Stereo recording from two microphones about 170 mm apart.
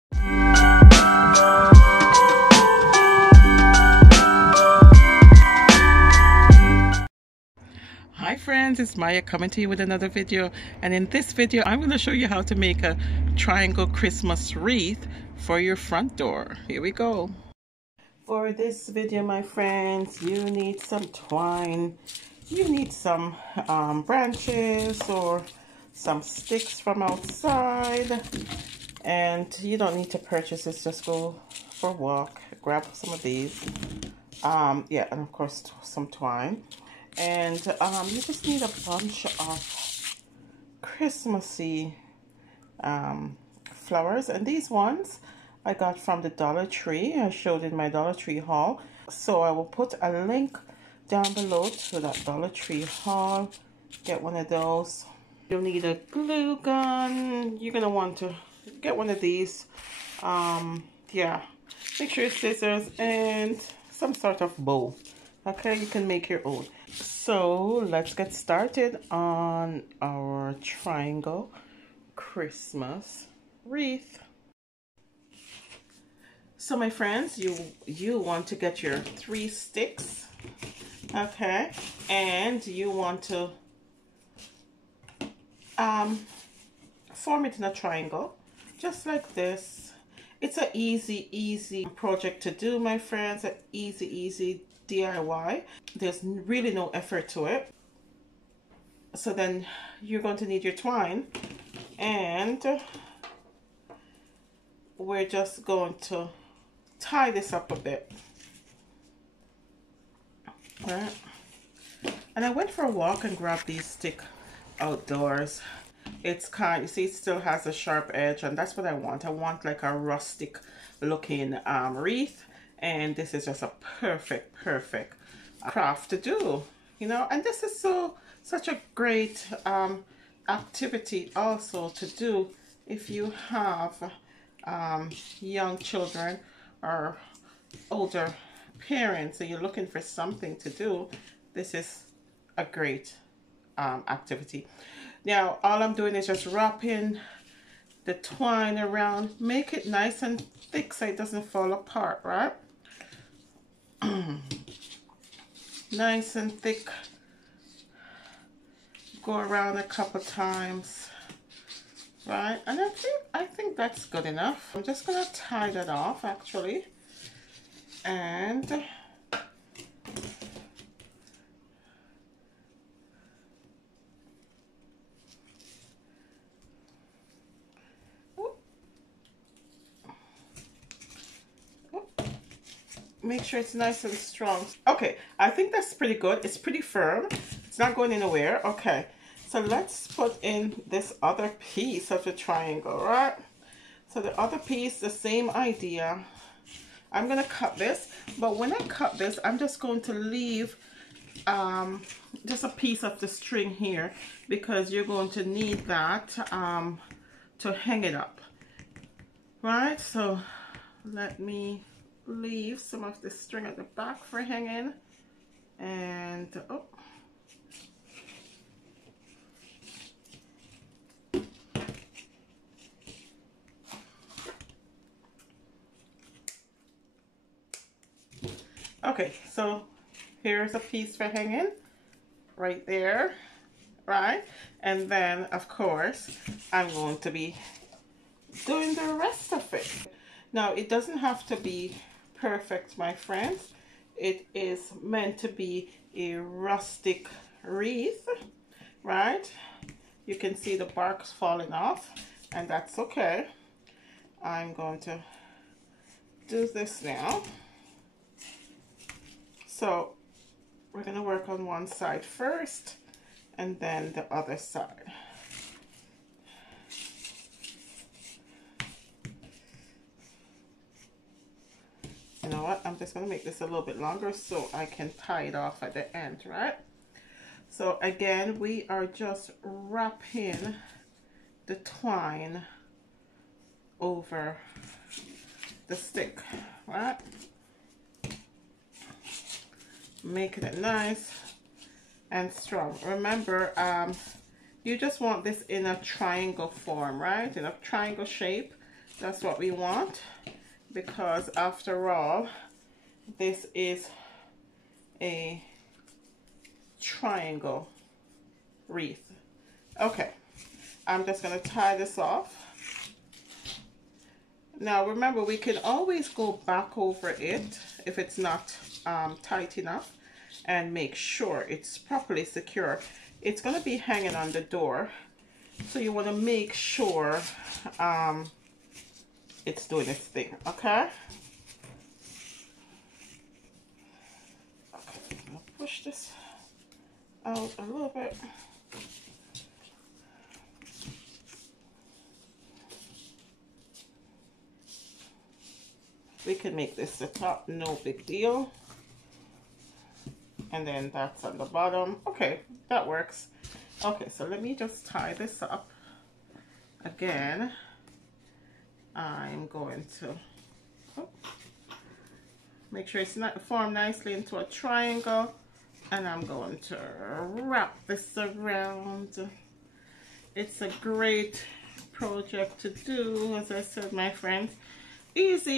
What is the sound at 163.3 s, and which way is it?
Speech, 5° right (ahead or behind).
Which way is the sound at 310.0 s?
5° left (ahead or behind).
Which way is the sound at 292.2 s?
10° left (ahead or behind).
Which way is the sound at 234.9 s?
5° left (ahead or behind).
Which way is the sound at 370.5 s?
10° left (ahead or behind).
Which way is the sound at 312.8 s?
15° left (ahead or behind).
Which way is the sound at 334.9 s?
Centre (ahead or behind).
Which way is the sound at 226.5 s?
10° left (ahead or behind).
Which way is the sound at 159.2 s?
5° right (ahead or behind).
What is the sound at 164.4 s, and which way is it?
A woman's voice, centre (ahead or behind).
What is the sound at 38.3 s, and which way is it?
Speech, 15° right (ahead or behind).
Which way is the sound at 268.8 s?
Centre (ahead or behind).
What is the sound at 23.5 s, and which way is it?
Speech, 15° right (ahead or behind).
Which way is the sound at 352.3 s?
5° left (ahead or behind).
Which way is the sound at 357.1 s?
15° left (ahead or behind).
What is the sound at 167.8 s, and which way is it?
A woman's voice, centre (ahead or behind).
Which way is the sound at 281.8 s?
10° left (ahead or behind).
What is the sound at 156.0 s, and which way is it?
Speech, centre (ahead or behind).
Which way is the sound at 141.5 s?
Centre (ahead or behind).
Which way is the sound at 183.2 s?
Centre (ahead or behind).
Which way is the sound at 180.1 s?
Centre (ahead or behind).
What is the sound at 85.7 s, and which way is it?
Speech, centre (ahead or behind).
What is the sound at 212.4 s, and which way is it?
Speech, 10° left (ahead or behind).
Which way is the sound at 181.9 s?
5° right (ahead or behind).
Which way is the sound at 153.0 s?
Centre (ahead or behind).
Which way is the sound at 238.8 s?
10° left (ahead or behind).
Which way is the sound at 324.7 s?
5° left (ahead or behind).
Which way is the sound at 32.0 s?
20° right (ahead or behind).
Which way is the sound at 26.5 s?
15° right (ahead or behind).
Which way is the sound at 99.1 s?
Centre (ahead or behind).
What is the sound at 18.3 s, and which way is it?
Speech, 15° right (ahead or behind).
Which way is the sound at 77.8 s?
Centre (ahead or behind).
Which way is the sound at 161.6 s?
5° right (ahead or behind).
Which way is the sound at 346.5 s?
5° right (ahead or behind).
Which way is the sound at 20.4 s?
15° right (ahead or behind).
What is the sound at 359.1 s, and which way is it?
Speech, 15° left (ahead or behind).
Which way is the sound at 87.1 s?
Centre (ahead or behind).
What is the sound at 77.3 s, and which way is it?
Speech, 15° left (ahead or behind).